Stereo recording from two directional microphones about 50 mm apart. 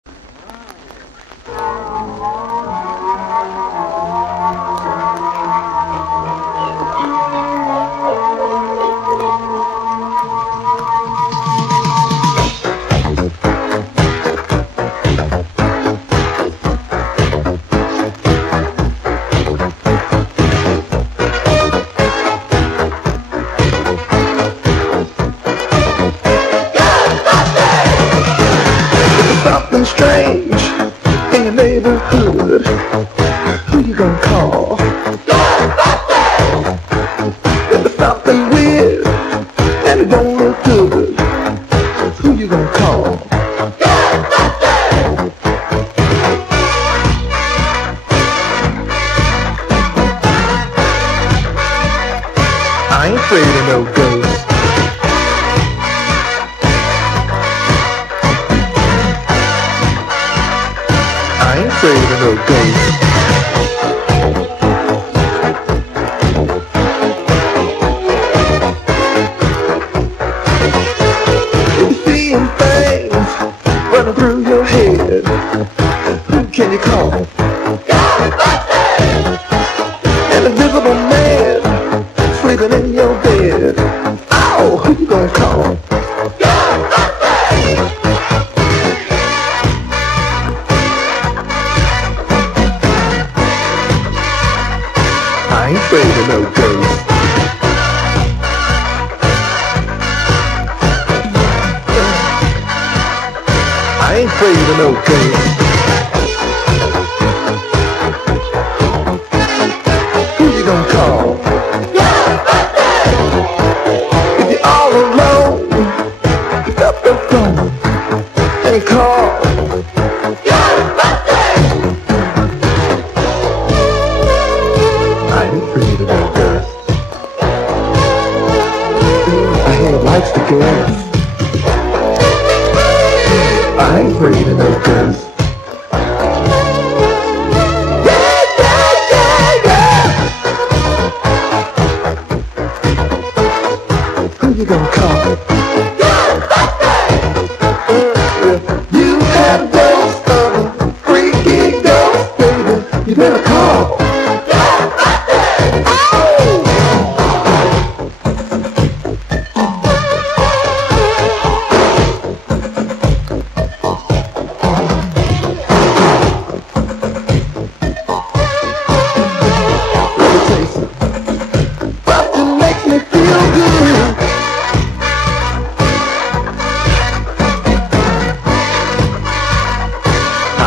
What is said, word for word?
Strange in your neighborhood, who you gonna call? If there's something weird and it don't look good, who you gonna call? I ain't afraid of no ghosts. I ain't afraid of no ghosts. If you're seeing things running through your head, who can you call? An invisible man sleeping in your bed, oh, who you gonna call? I ain't afraid of no ghosts. I ain't afraid of no ghosts. Who you gonna call? If you're all alone, pick up the phone and call. I ain't afraid of no ghosts. I had lights to gas. I ain't afraid of no ghosts. Yeah, yeah, yeah, yeah. Who you gonna call? You had a ghost of a freaky ghost, baby. You better call.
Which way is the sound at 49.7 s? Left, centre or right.
Centre.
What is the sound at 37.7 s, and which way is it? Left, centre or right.
Music, centre.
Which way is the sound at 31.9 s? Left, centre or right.
Centre.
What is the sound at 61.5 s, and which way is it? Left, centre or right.
Music, centre.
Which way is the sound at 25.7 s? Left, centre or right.
Centre.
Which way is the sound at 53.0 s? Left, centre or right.
Centre.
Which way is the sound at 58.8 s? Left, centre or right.
Centre.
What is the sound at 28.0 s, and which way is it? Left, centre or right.
Music, centre.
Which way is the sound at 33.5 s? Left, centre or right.
Centre.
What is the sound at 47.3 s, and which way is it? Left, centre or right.
Music, centre.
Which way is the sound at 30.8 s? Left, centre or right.
Right.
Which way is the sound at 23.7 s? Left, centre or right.
Centre.